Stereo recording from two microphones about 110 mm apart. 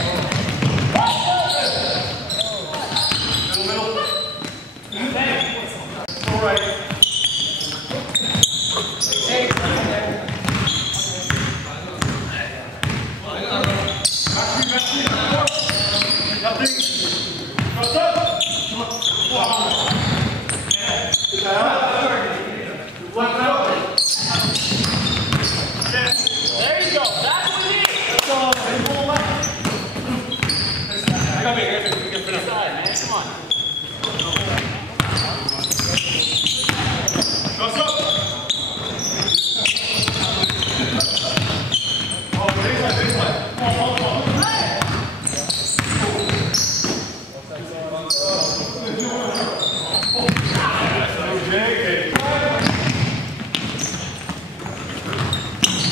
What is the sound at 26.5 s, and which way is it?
Basketball bounce, 50° right (ahead or behind).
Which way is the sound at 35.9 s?
Centre (ahead or behind).